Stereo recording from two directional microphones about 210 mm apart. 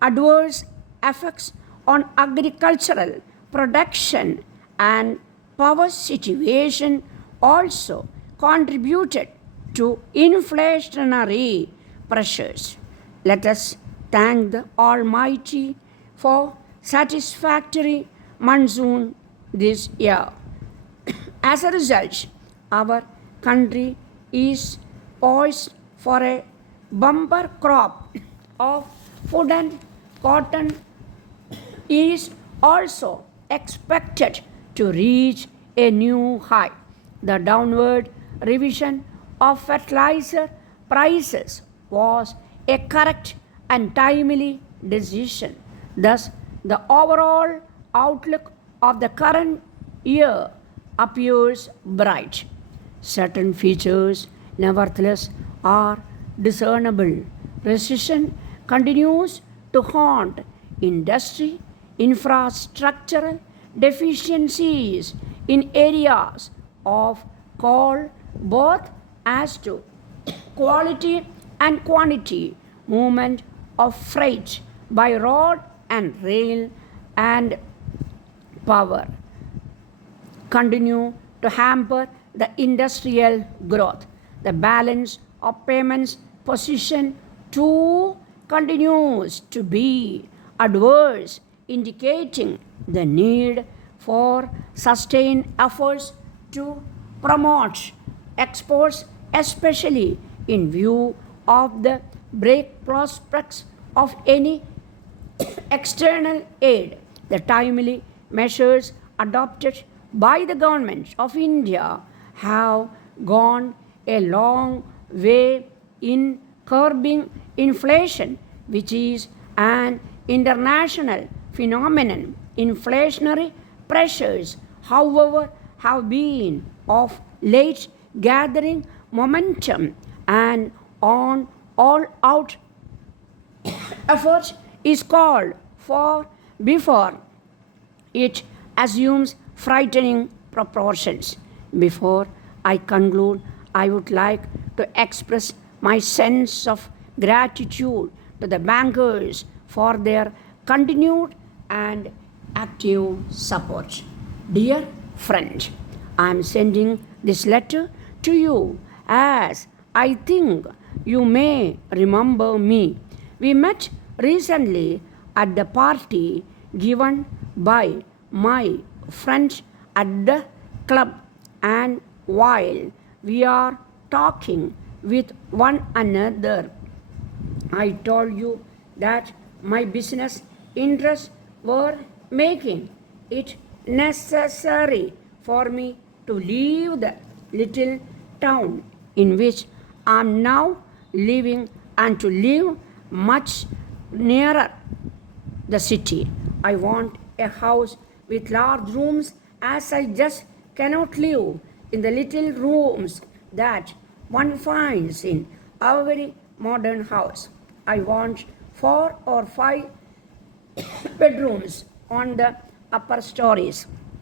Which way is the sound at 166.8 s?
55° right (ahead or behind).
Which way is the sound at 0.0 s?
55° right (ahead or behind).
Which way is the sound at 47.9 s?
55° right (ahead or behind).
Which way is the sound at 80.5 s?
55° right (ahead or behind).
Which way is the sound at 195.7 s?
55° right (ahead or behind).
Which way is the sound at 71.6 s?
60° right (ahead or behind).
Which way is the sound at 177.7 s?
55° right (ahead or behind).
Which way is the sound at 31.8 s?
50° right (ahead or behind).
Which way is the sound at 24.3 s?
55° right (ahead or behind).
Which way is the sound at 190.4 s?
55° right (ahead or behind).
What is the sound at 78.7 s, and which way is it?
A woman's voice, 55° right (ahead or behind).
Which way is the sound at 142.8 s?
55° right (ahead or behind).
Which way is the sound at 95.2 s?
55° right (ahead or behind).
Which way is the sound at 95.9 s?
20° right (ahead or behind).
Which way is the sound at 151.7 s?
35° right (ahead or behind).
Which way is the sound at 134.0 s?
50° right (ahead or behind).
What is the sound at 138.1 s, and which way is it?
A woman's voice, 55° right (ahead or behind).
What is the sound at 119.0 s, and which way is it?
A woman's voice, 55° right (ahead or behind).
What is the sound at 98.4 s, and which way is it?
A woman's voice, 45° right (ahead or behind).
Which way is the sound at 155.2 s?
50° right (ahead or behind).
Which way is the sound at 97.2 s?
25° right (ahead or behind).